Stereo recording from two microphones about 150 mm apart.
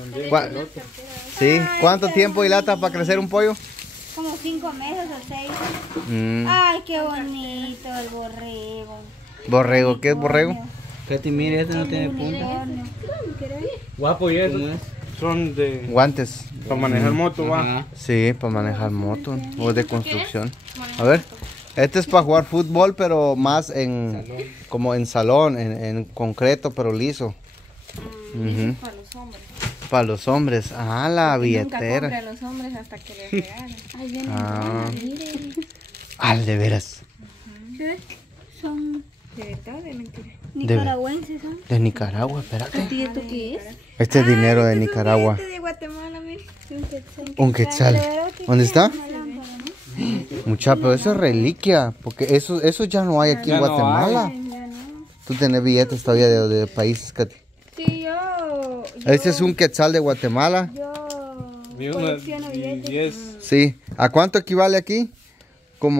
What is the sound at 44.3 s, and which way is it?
Speech, 20° right (ahead or behind).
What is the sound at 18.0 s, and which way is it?
Speech, 5° left (ahead or behind).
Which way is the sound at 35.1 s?
90° right.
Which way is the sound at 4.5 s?
45° right (ahead or behind).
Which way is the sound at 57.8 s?
25° right (ahead or behind).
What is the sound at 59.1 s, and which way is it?
Speech, 5° right (ahead or behind).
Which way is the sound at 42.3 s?
15° left (ahead or behind).